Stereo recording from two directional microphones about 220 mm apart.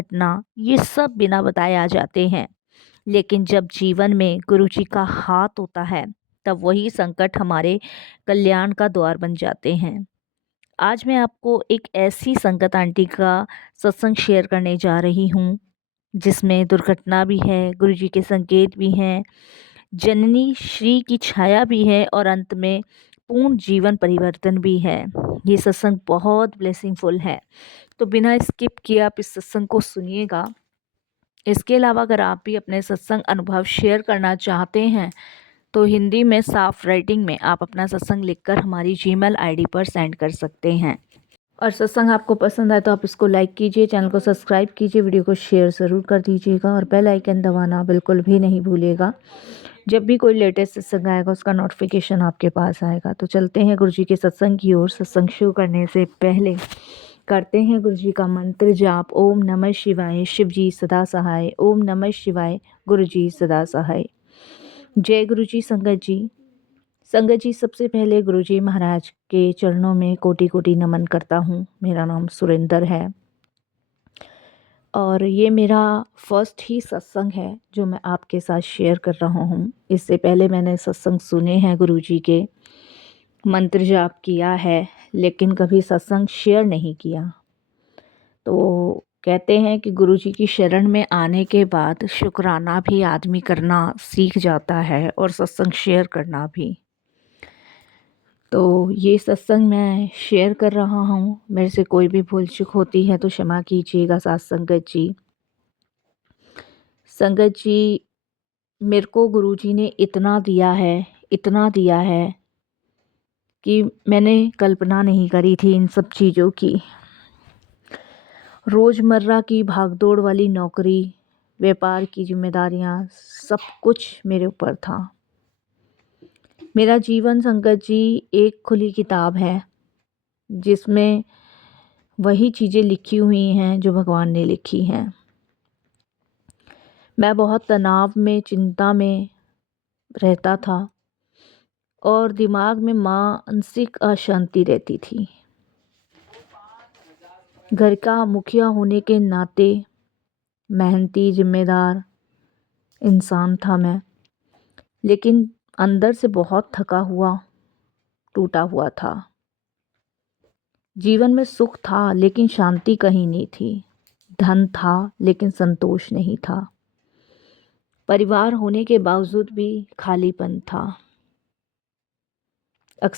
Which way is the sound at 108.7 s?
40° left (ahead or behind).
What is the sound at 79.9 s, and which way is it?
Speech, 30° left (ahead or behind).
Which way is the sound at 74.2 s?
30° left (ahead or behind).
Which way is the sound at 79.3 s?
20° left (ahead or behind).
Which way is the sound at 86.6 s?
35° left (ahead or behind).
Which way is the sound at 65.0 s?
35° left (ahead or behind).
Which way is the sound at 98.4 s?
40° left (ahead or behind).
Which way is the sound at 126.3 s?
40° left (ahead or behind).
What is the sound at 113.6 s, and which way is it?
Speech, 35° left (ahead or behind).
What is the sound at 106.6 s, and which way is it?
Speech, 45° left (ahead or behind).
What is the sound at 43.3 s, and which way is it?
Speech, 30° left (ahead or behind).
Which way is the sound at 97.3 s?
40° left (ahead or behind).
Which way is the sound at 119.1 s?
35° left (ahead or behind).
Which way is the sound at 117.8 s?
45° left (ahead or behind).